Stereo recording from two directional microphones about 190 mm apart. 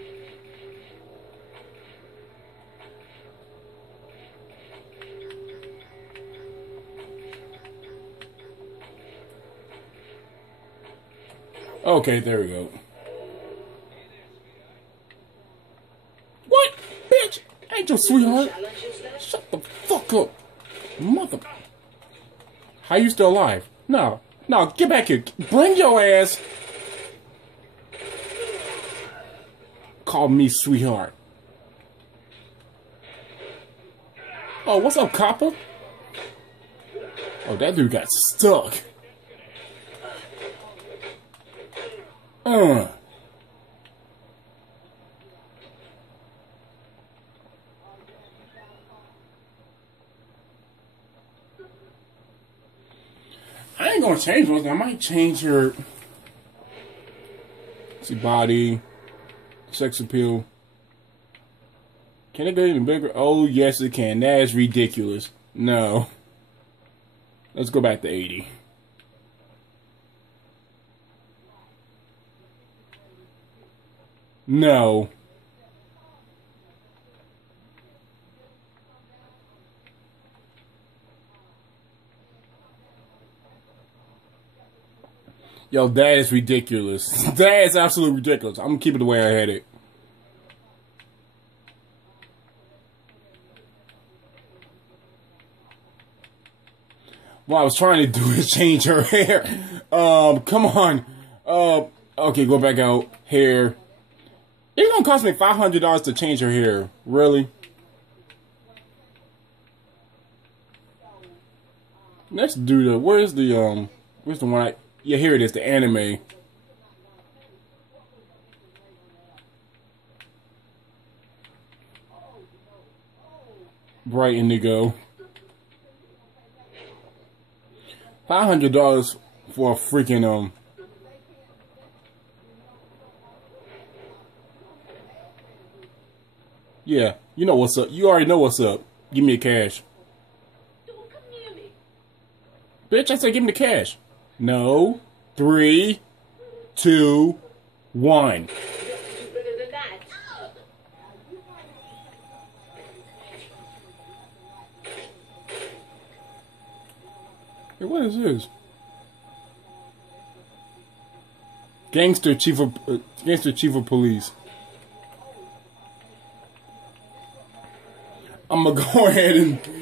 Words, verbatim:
Okay, there we go. What? Bitch! Angel, sweetheart! Shut the fuck up! Mother... How you still alive? No. No, get back here. Bring your ass! Call me sweetheart. Oh, what's up, copper? Oh, that dude got stuck. Uh. I ain't gonna change one. I might change her. See, body, sex appeal. Can it go even bigger? Oh, yes, it can. That is ridiculous. No. Let's go back to eighty. No. Yo, that is ridiculous. That is absolutely ridiculous. I'm gonna keep it the way I had it. What I was trying to do is change her hair. Um, come on. Uh, okay, go back out. Hair. It's gonna cost me five hundred dollars to change her hair. Really? Let's do the. Where's the um? Where's the one? I, yeah, here it is. The anime. Bright indigo. Five hundred dollars for a freaking um. Yeah, you know what's up. You already know what's up. Give me the cash. Don't come near me. Bitch, I said give me the cash. No. Three, two, one. Better than that. Hey, what is this? Gangster chief of uh, gangster chief of police. I'm gonna go ahead and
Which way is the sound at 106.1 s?
35° right (ahead or behind).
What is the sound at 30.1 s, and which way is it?
Speech, 35° right (ahead or behind).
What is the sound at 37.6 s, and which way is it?
Speech, 35° right (ahead or behind).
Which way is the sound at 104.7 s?
35° right (ahead or behind).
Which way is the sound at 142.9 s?
35° right (ahead or behind).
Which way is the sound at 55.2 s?
40° right (ahead or behind).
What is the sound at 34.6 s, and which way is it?
Speech, 35° right (ahead or behind).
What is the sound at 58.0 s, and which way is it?
A man's voice, 35° right (ahead or behind).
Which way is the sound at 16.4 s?
35° right (ahead or behind).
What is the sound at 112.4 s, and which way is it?
Speech, 35° right (ahead or behind).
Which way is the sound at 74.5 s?
35° right (ahead or behind).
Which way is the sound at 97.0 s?
35° right (ahead or behind).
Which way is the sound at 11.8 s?
30° right (ahead or behind).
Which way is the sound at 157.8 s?
35° right (ahead or behind).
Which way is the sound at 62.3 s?
35° right (ahead or behind).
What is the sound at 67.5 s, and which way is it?
Speech, 35° right (ahead or behind).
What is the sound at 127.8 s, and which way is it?
A man's voice, 35° right (ahead or behind).